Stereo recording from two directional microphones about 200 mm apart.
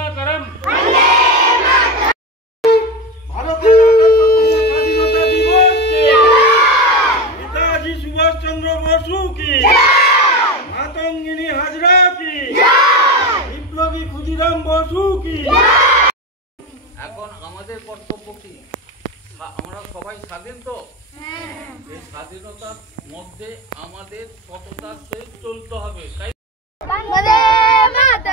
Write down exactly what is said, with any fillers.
মাতরম বন্দে মাতরম। ভারতের স্বাধীনতা দিবসকে নেতাজি সুভাষ চন্দ্র বসু কি মাতঙ্গিনী হাজরা কি বিপ্লবী ক্ষুদিরাম বসু কি। এখন আমাদের কর্তব্য কি? আমরা সবাই স্বাধীন তো, এই স্বাধীনতার মধ্যে আমাদের সততার সহিত চলতে হবে।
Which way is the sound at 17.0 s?
10° left (ahead or behind).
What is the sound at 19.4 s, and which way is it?
Speech, 5° left (ahead or behind).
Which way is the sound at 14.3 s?
15° left (ahead or behind).